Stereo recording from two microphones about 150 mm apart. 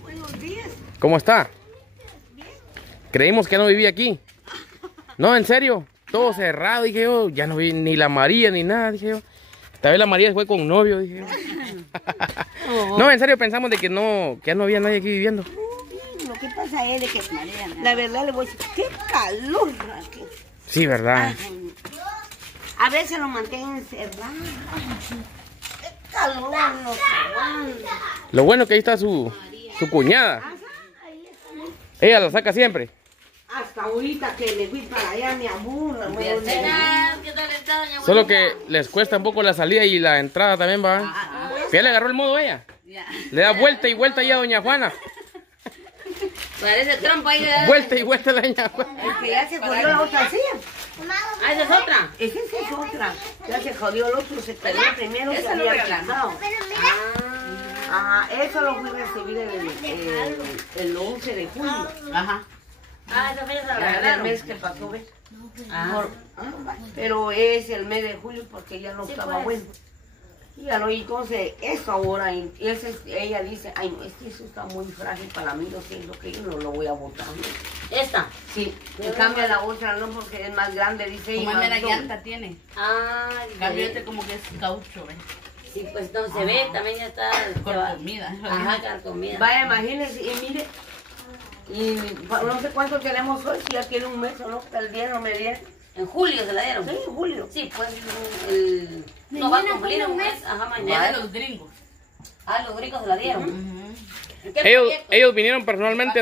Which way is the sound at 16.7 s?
25° right (ahead or behind).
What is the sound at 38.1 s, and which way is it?
Speech, 25° left (ahead or behind).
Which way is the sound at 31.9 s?
15° left (ahead or behind).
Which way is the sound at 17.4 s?
10° right (ahead or behind).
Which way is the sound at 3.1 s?
20° left (ahead or behind).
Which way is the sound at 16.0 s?
25° right (ahead or behind).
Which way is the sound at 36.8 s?
20° left (ahead or behind).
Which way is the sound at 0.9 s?
15° left (ahead or behind).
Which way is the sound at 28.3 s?
30° left (ahead or behind).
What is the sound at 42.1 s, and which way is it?
Speech, 40° left (ahead or behind).